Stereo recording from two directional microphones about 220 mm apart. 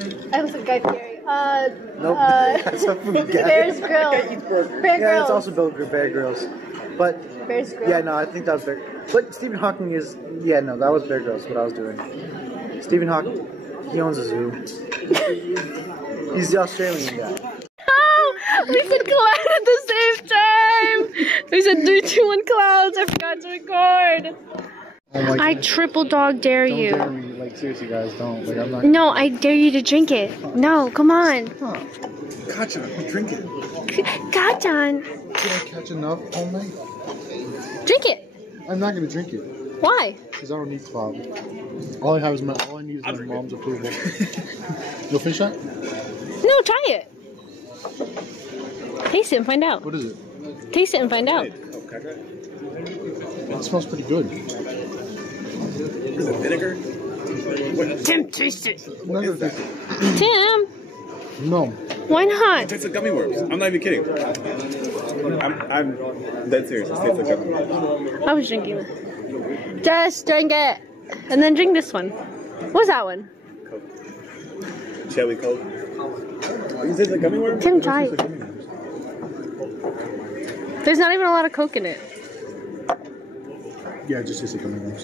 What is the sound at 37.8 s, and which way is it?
Speech, 15° left (ahead or behind).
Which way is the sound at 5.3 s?
15° right (ahead or behind).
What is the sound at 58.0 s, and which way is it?
Speech, 15° left (ahead or behind).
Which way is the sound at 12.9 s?
15° right (ahead or behind).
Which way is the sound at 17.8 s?
Centre (ahead or behind).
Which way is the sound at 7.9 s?
15° right (ahead or behind).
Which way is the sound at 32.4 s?
15° left (ahead or behind).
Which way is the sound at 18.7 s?
15° left (ahead or behind).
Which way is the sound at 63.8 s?
10° left (ahead or behind).